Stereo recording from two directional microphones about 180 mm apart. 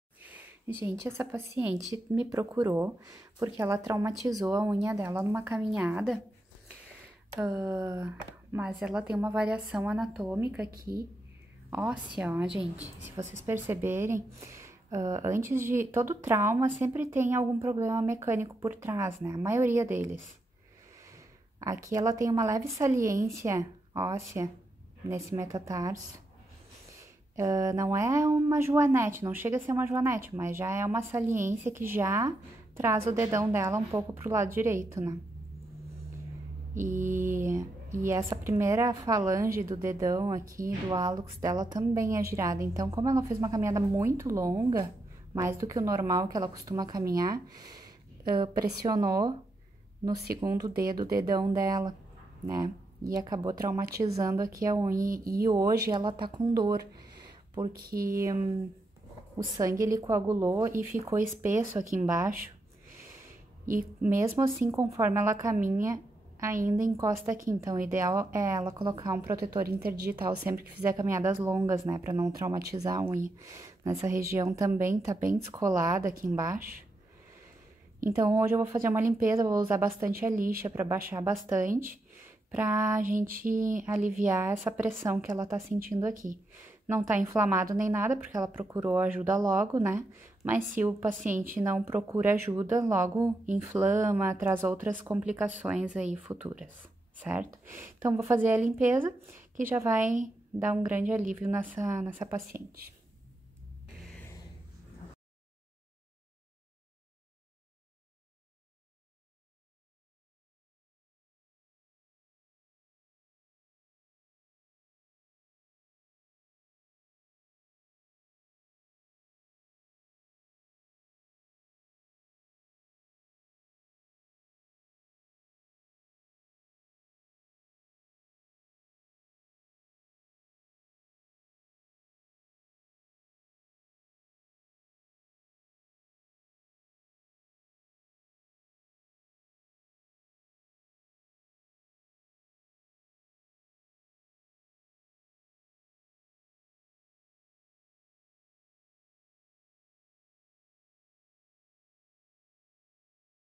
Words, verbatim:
Gente, essa paciente me procurou porque ela traumatizou a unha dela numa caminhada, uh, mas ela tem uma variação anatômica aqui, óssea, ó, gente. Se vocês perceberem, uh, antes de... todo trauma sempre tem algum problema mecânico por trás, né? A maioria deles. Aqui ela tem uma leve saliência óssea nesse metatarso. Uh, não é uma joanete, não chega a ser uma joanete, mas já é uma saliência que já traz o dedão dela um pouco pro lado direito, né? E, e essa primeira falange do dedão aqui, do hálux dela, também é girada. Então, como ela fez uma caminhada muito longa, mais do que o normal que ela costuma caminhar, uh, pressionou no segundo dedo o dedão dela, né? E acabou traumatizando aqui a unha. E hoje ela tá com dor, porque hum, o sangue ele coagulou e ficou espesso aqui embaixo. E mesmo assim, conforme ela caminha, ainda encosta aqui. Então, o ideal é ela colocar um protetor interdigital sempre que fizer caminhadas longas, né? Pra não traumatizar a unha. Nessa região também tá bem descolada aqui embaixo. Então, hoje eu vou fazer uma limpeza, vou usar bastante a lixa pra baixar bastante, pra gente aliviar essa pressão que ela tá sentindo aqui. Não tá inflamado nem nada, porque ela procurou ajuda logo, né? Mas se o paciente não procura ajuda, logo inflama, traz outras complicações aí futuras, certo? Então, vou fazer a limpeza, que já vai dar um grande alívio nessa, nessa paciente.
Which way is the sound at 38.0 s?
15° right (ahead or behind).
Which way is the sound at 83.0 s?
50° right (ahead or behind).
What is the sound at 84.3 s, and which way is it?
Speech, 15° right (ahead or behind).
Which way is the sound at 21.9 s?
20° right (ahead or behind).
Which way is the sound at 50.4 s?
20° right (ahead or behind).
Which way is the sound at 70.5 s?
15° right (ahead or behind).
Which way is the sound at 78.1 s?
20° right (ahead or behind).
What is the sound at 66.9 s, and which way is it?
Speech, 15° right (ahead or behind).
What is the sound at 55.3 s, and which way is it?
A woman's voice, 20° right (ahead or behind).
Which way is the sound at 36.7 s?
45° right (ahead or behind).